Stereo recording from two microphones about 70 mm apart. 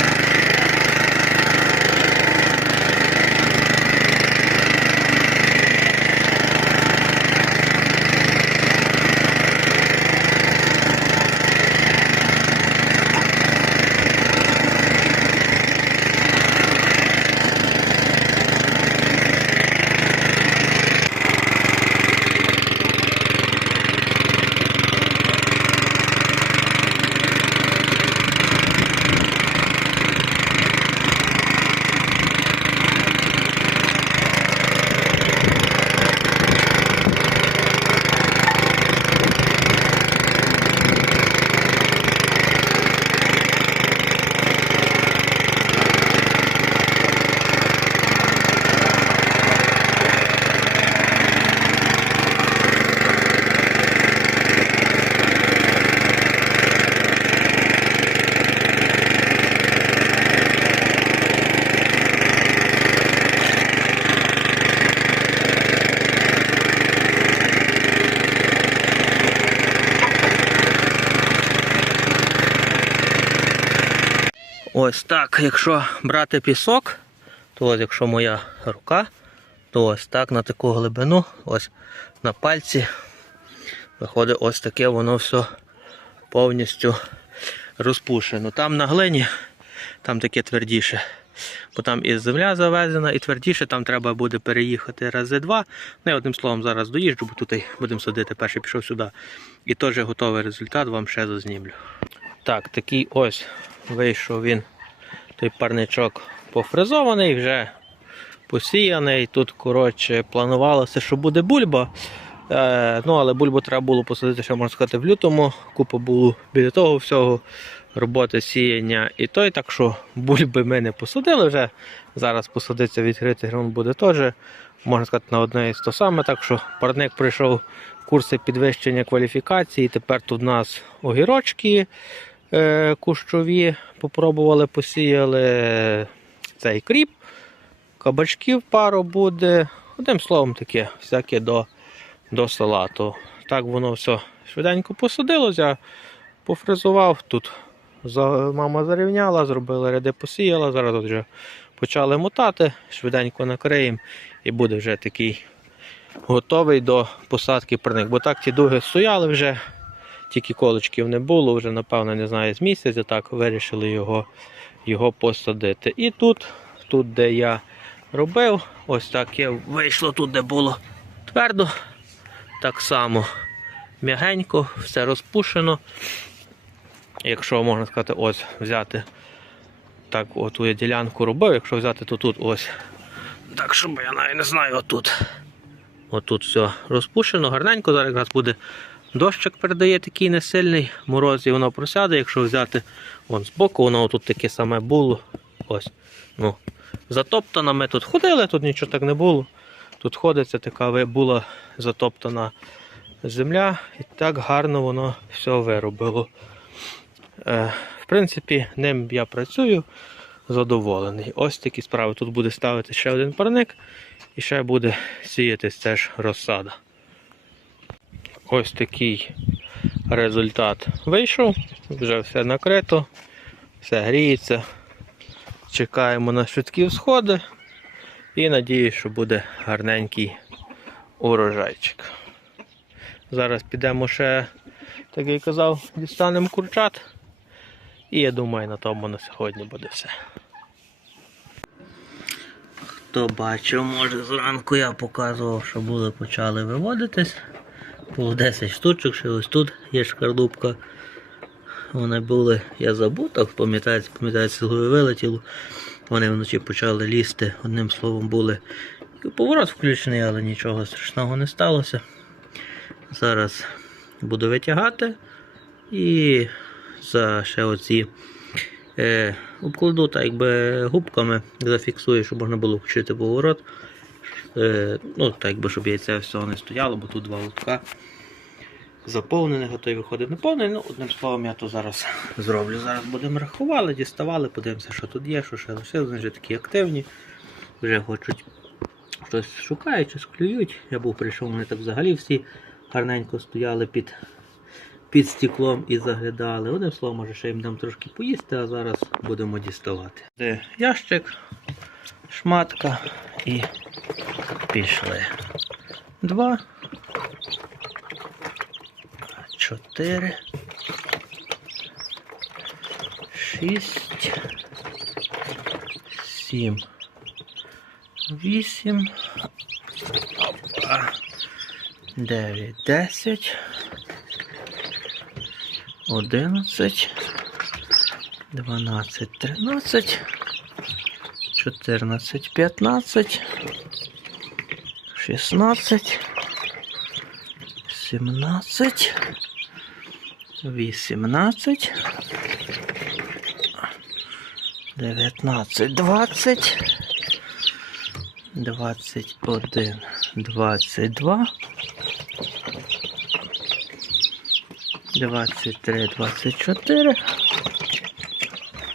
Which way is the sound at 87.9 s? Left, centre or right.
Left.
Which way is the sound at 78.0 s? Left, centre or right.
Centre.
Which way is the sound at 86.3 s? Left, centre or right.
Left.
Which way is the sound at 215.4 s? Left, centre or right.
Centre.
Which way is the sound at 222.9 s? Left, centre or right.
Centre.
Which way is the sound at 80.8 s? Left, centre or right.
Left.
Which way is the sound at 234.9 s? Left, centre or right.
Left.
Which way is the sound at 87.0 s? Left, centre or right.
Left.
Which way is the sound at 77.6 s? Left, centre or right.
Left.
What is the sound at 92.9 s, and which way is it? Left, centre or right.
Speech, centre.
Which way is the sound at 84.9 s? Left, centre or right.
Left.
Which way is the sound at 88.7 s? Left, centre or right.
Centre.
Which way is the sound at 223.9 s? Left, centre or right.
Centre.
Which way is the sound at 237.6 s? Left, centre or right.
Left.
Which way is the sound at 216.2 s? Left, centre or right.
Centre.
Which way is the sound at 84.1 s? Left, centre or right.
Left.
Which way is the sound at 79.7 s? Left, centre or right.
Left.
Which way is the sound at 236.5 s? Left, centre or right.
Centre.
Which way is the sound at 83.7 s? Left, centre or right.
Left.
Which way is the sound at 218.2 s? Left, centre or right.
Centre.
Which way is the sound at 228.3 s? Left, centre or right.
Left.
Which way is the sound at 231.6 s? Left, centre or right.
Left.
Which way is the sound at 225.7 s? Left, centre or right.
Centre.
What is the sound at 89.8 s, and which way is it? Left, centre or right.
Speech, centre.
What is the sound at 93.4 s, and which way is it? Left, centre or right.
Speech, centre.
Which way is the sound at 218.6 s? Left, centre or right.
Left.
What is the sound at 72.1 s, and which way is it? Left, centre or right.
Engine, right.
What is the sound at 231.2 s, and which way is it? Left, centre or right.
Speech, left.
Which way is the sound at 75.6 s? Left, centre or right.
Centre.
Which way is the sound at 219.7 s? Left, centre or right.
Centre.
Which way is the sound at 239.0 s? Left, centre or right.
Centre.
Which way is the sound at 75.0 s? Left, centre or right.
Centre.